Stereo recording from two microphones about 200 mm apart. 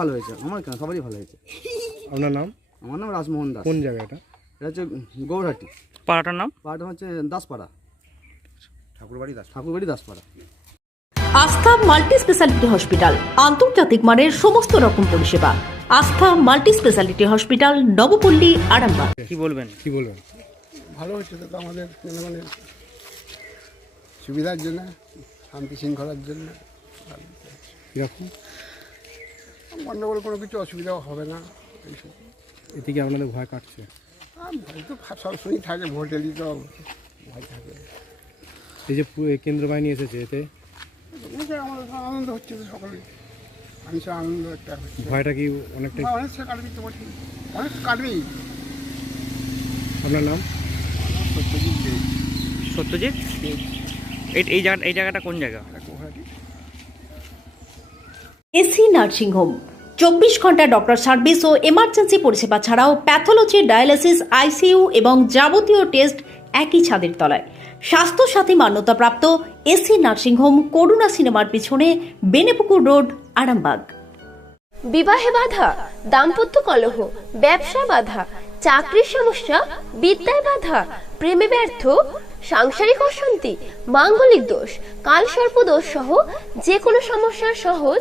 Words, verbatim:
ভালো হয়েছে, আমার কেন সবারই ভালো হয়েছে। আপনার নাম? আমার নাম রাজমোহন দাস। কোন জায়গাটা? এটা হচ্ছে গৌরহাটি। পাড়াটার নাম? পাড়াটা হচ্ছে দাসপাড়া, ঠাকুরবাড়ি দাস ঠাকুরবাড়ি দাসপাড়া। আস্থা মাল্টি স্পেশালিটি হসপিটাল, আন্তর্জাতিক মানের সমস্ত রকম পরিষেবা। আস্থা multi speciality hospital, Nabapalli, Arambagh. কি বলবেন? কি বলবেন? ভালো হচ্ছে তো আমাদের মানে সুবিধার জন্য, শান্তি শৃঙ্খলার জন্য। এরকম গণ্ডগোল কোনো কিছু অসুবিধাও হবে না। এইসব এদিকে আপনাদের ভয় কাটছে? ভয় তো সবসময়ই থাকে, ভোট এলি তো ভয় থাকে। এই যে কেন্দ্র বাহিনী এসেছে, এতে আমাদের আনন্দ হচ্ছে তো, সকলে মানুষের আনন্দ একটা হচ্ছে। ভয়টা কি অনেকটা অনেকটা কাটবি তো বলছি, অনেক কাটবি। আপনার নাম? সত্যজিৎ দে। সত্যজিৎ? এই এই জায়গা এই জায়গাটা কোন জায়গা? এসি নার্সিং হোম, চব্বিশ ঘন্টা ডক্টর সার্ভিস ও এমার্জেন্সি পরিষেবা ছাড়াও প্যাথোলজি, ডায়ালিসিস, আইসিইউ এবং যাবতীয় টেস্ট একই ছাদের তলায়। স্বাস্থ্য সাথী মান্যতাপ্রাপ্ত এসি নার্সিং হোম, করুণা সিনেমার পিছনে, বেনেপুকুর রোড, আরামবাগ। বিবাহে বাধা, দাম্পত্য কলহ, ব্যবসা বাধা, চাকরির সমস্যা, বিদ্যায় বাধা, প্রেমে ব্যর্থ, সাংসারিক অশান্তি, মাঙ্গলিক দোষ, কালসর্প দোষ সহ যে কোনো সমস্যার সহজ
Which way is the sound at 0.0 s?
15° left (ahead or behind).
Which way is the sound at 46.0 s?
Centre (ahead or behind).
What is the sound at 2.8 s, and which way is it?
Speech, 15° left (ahead or behind).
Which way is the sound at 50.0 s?
55° left (ahead or behind).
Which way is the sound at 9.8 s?
25° left (ahead or behind).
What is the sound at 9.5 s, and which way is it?
Speech, 10° left (ahead or behind).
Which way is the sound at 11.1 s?
Centre (ahead or behind).